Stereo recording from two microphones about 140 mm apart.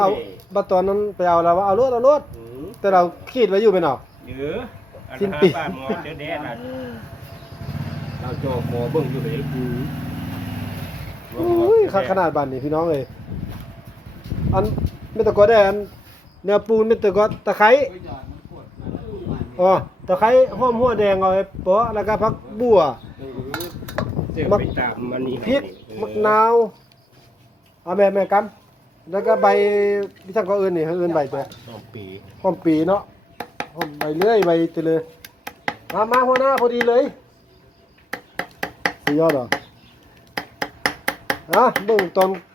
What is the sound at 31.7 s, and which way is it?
Speech, 30° right (ahead or behind).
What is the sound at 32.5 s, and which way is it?
Speech, 25° left (ahead or behind).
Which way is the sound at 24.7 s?
80° right.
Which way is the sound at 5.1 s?
Centre (ahead or behind).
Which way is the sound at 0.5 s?
30° left (ahead or behind).